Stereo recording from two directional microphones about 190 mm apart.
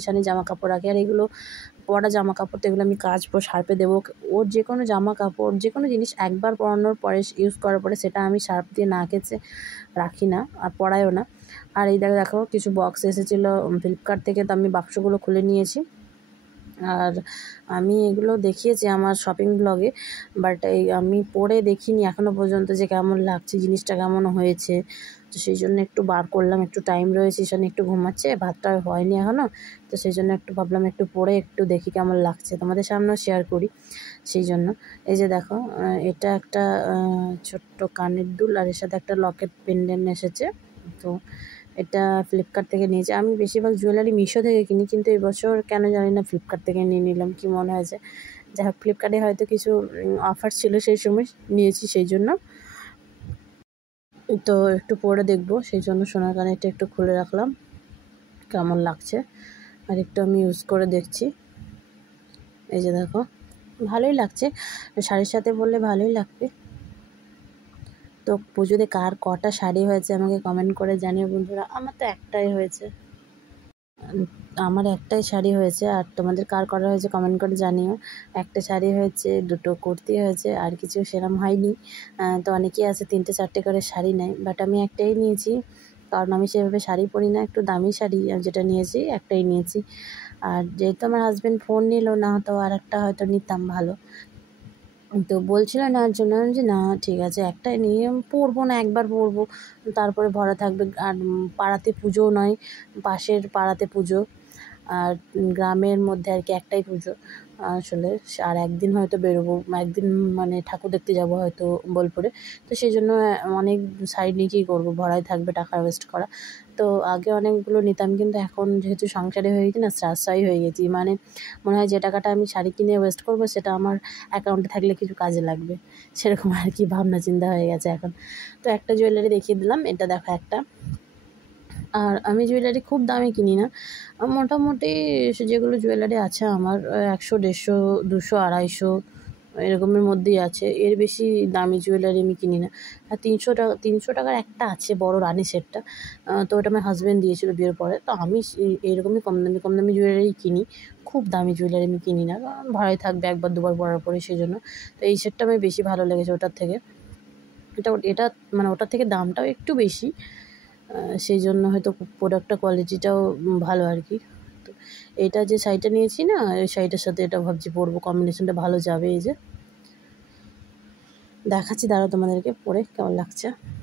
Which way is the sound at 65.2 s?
20° right (ahead or behind).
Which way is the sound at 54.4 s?
20° right (ahead or behind).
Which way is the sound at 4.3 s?
15° right (ahead or behind).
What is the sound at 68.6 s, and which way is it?
Speech, 25° right (ahead or behind).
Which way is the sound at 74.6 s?
30° right (ahead or behind).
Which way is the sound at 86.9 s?
20° right (ahead or behind).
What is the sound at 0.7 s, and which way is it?
Speech, centre (ahead or behind).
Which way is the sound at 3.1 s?
40° right (ahead or behind).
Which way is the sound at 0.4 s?
20° right (ahead or behind).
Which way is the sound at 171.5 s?
25° right (ahead or behind).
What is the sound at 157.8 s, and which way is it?
Speech, 20° right (ahead or behind).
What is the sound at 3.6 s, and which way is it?
Speech, 25° right (ahead or behind).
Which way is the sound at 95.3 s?
20° right (ahead or behind).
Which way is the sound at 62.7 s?
20° right (ahead or behind).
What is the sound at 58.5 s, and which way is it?
Speech, 15° right (ahead or behind).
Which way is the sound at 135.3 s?
20° right (ahead or behind).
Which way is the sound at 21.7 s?
20° right (ahead or behind).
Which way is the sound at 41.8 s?
20° right (ahead or behind).